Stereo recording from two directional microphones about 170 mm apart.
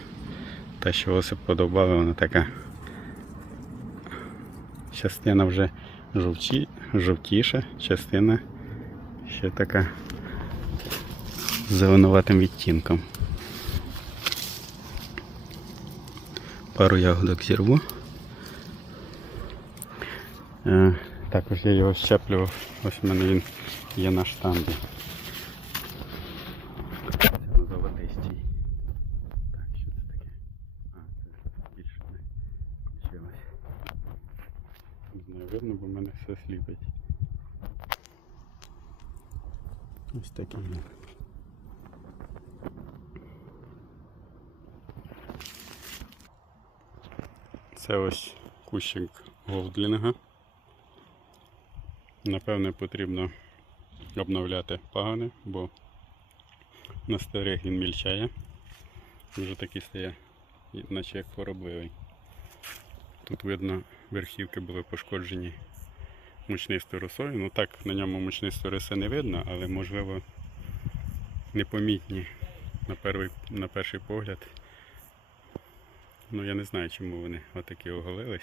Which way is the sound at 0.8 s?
Centre (ahead or behind).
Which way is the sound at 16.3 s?
15° left (ahead or behind).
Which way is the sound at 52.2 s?
5° left (ahead or behind).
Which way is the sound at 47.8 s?
20° left (ahead or behind).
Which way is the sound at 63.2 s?
5° left (ahead or behind).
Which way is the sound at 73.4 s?
5° left (ahead or behind).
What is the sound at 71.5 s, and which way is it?
Speech, 5° left (ahead or behind).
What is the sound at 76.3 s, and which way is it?
Speech, 5° left (ahead or behind).